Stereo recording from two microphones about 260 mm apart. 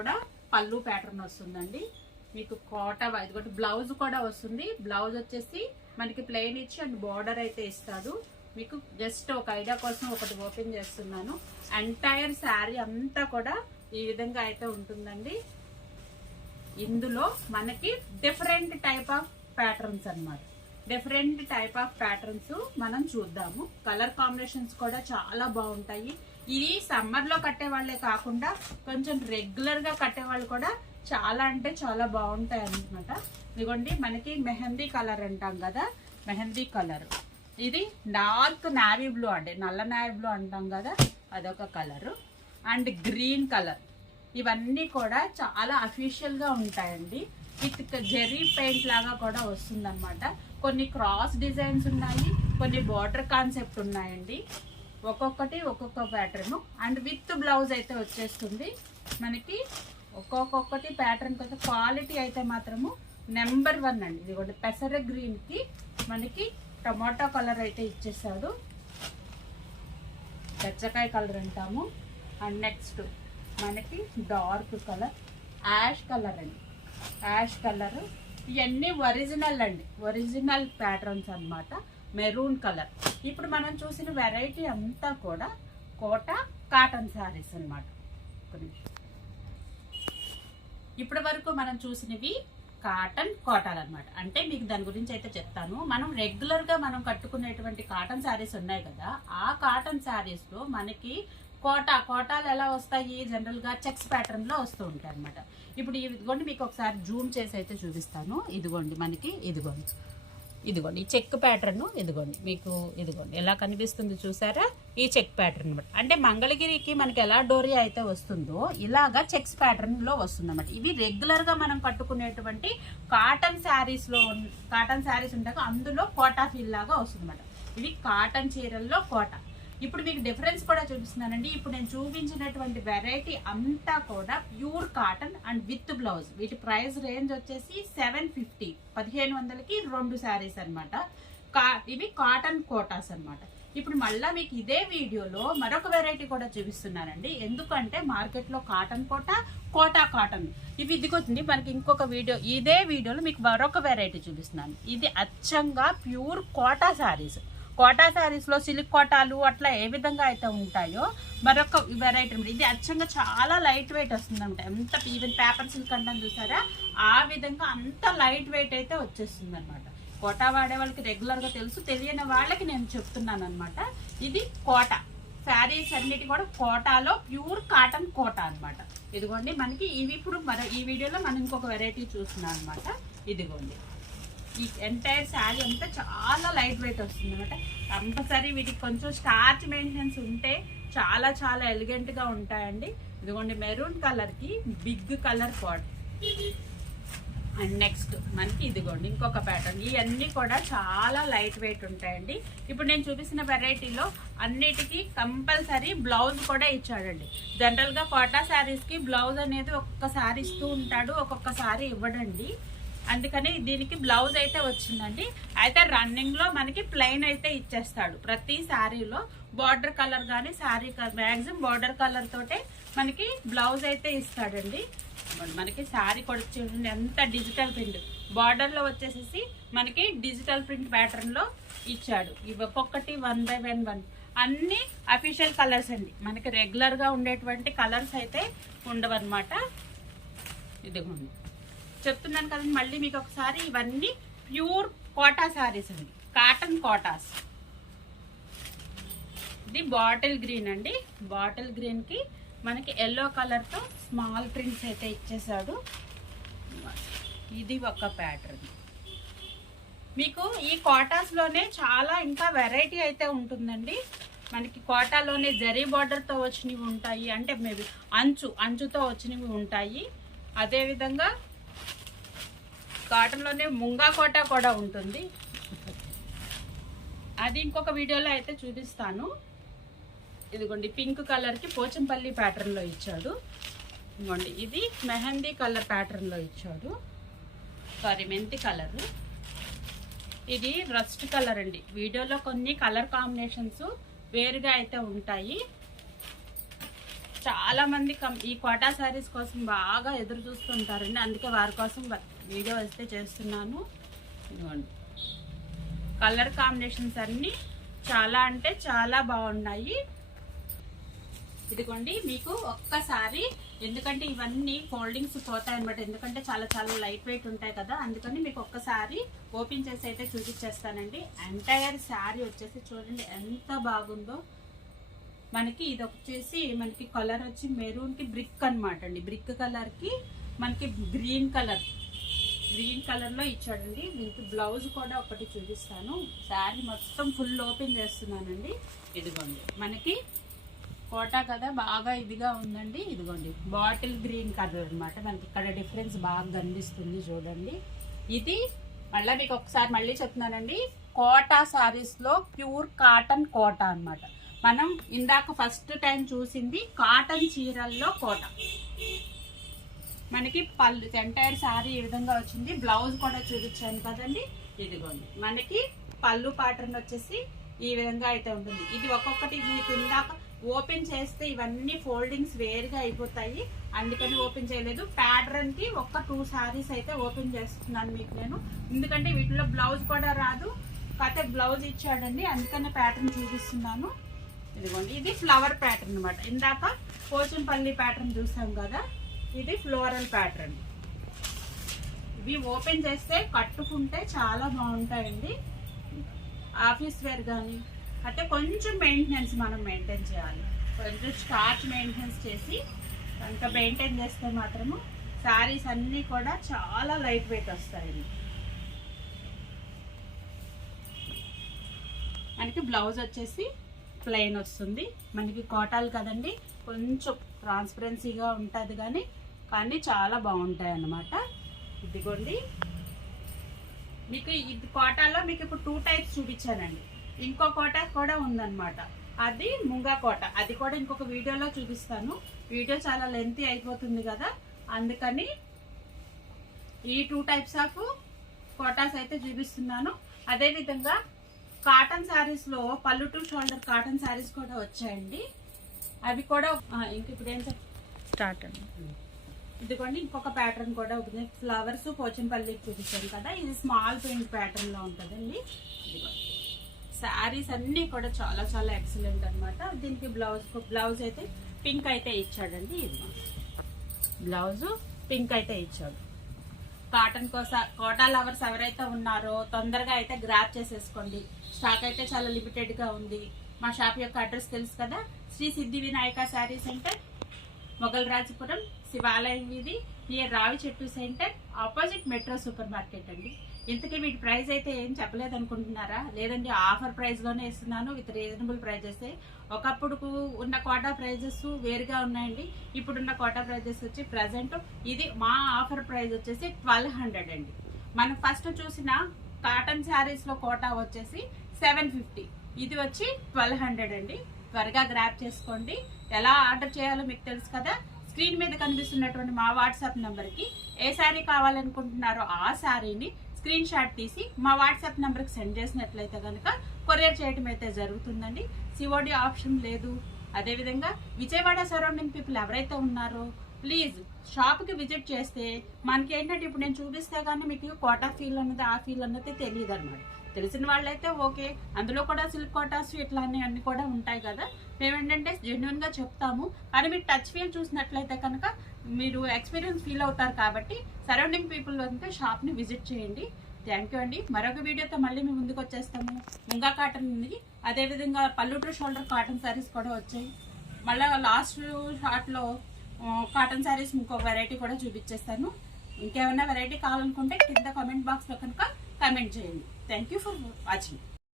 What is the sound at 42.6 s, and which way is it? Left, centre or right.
A woman's voice, centre.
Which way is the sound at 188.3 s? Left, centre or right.
Centre.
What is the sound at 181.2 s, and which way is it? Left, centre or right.
A woman's voice, centre.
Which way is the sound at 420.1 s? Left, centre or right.
Centre.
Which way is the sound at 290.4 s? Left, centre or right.
Centre.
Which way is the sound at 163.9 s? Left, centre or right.
Centre.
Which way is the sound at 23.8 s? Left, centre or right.
Centre.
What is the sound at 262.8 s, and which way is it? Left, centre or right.
A woman's voice, centre.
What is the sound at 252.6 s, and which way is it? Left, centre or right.
A woman's voice, centre.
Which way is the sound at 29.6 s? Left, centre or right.
Centre.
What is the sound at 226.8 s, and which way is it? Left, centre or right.
A woman's voice, centre.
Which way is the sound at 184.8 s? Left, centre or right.
Centre.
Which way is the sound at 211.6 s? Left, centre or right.
Centre.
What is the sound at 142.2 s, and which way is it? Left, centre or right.
A woman's voice, centre.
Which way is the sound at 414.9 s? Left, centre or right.
Centre.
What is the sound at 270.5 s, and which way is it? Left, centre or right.
A woman's voice, centre.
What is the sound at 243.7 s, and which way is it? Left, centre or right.
A woman's voice, centre.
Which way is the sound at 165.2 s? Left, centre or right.
Centre.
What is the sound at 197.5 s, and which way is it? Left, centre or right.
A woman's voice, centre.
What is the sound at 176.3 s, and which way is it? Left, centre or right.
A woman's voice, centre.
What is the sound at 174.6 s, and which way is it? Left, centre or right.
A woman's voice, centre.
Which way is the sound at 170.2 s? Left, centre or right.
Centre.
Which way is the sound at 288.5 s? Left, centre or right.
Centre.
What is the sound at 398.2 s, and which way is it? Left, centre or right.
A woman's voice, centre.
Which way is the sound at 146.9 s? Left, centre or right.
Centre.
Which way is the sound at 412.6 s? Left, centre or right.
Centre.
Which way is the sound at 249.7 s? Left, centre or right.
Centre.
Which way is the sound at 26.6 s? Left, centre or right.
Centre.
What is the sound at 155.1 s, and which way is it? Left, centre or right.
A woman's voice, centre.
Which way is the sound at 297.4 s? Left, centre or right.
Centre.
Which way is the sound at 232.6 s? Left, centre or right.
Centre.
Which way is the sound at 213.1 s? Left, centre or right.
Centre.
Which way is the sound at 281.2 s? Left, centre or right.
Centre.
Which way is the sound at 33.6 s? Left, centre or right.
Centre.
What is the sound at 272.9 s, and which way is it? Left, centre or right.
Speech, centre.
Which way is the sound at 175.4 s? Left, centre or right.
Centre.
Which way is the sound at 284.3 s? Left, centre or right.
Centre.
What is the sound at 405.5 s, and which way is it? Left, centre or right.
A woman's voice, centre.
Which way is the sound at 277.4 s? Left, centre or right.
Centre.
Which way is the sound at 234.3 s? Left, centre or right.
Centre.